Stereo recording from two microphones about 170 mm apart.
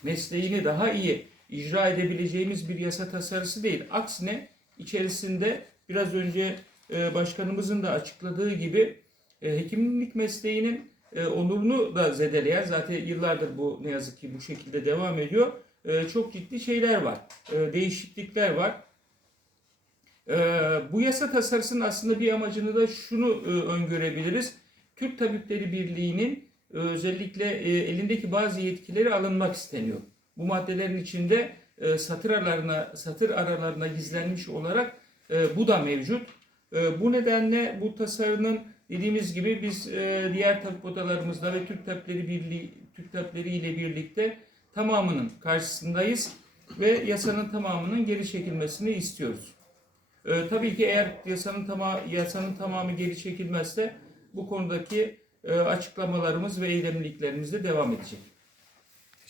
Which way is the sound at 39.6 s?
25° right (ahead or behind).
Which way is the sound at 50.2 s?
25° right (ahead or behind).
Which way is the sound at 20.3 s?
55° right (ahead or behind).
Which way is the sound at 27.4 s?
25° right (ahead or behind).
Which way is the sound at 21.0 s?
25° right (ahead or behind).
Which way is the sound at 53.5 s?
25° right (ahead or behind).